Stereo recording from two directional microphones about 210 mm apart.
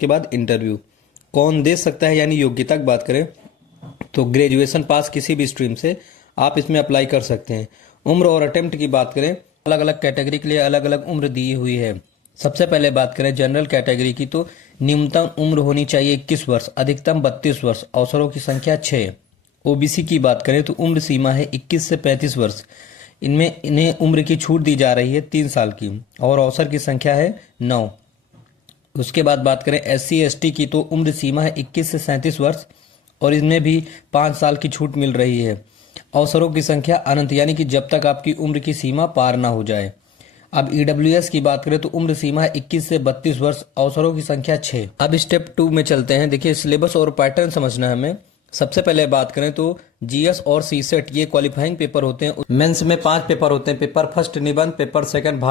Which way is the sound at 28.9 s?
35° left (ahead or behind).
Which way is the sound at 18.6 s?
35° left (ahead or behind).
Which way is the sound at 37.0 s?
35° left (ahead or behind).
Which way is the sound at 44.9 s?
45° left (ahead or behind).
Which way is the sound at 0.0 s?
40° left (ahead or behind).